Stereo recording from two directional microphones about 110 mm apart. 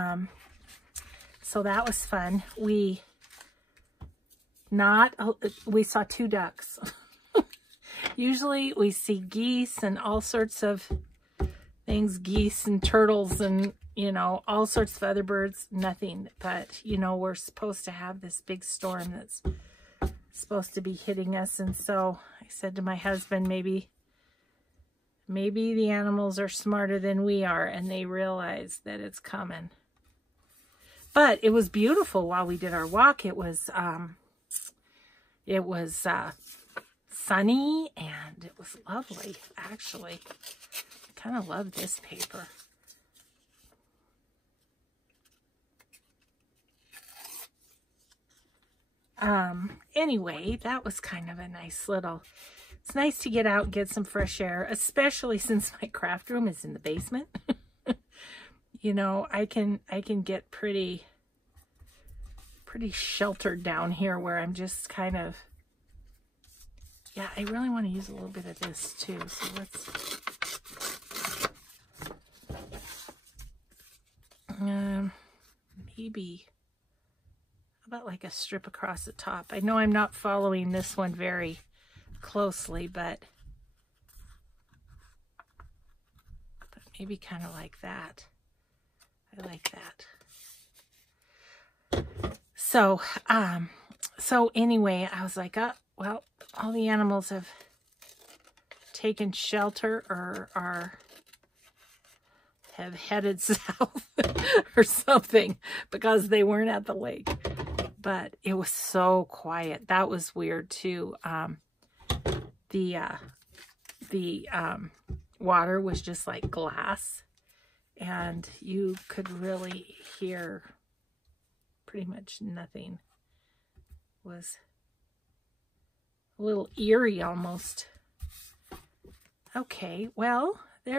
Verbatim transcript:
Um, so that was fun. We not, we saw two ducks. Usually we see geese and all sorts of things, geese and turtles and, you know, all sorts of other birds, nothing. But, you know, we're supposed to have this big storm that's supposed to be hitting us. And so I said to my husband, maybe, maybe the animals are smarter than we are and they realize that it's coming. But it was beautiful while we did our walk. It was, um, it was, uh, sunny and it was lovely, actually. I kind of love this paper. Um, anyway, that was kind of a nice little, it's nice to get out and get some fresh air, especially since my craft room is in the basement. You know, I can, I can get pretty, pretty sheltered down here where I'm just kind of, yeah, I really want to use a little bit of this too. So let's, um, maybe, how about like a strip across the top? I know I'm not following this one very closely, but, but maybe kind of like that. I like that. So, um, so anyway, I was like, oh, well, all the animals have taken shelter or are, have headed south or something because they weren't at the lake. But it was so quiet. That was weird too. Um, the, uh, the, um, water was just like glass. And you could really hear pretty much nothing. It was a little eerie almost. Okay, well,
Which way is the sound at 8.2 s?
20° right (ahead or behind).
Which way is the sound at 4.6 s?
20° right (ahead or behind).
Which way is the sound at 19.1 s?
15° right (ahead or behind).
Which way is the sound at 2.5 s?
5° right (ahead or behind).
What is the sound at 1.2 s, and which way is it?
Speech, 15° right (ahead or behind).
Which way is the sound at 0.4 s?
5° right (ahead or behind).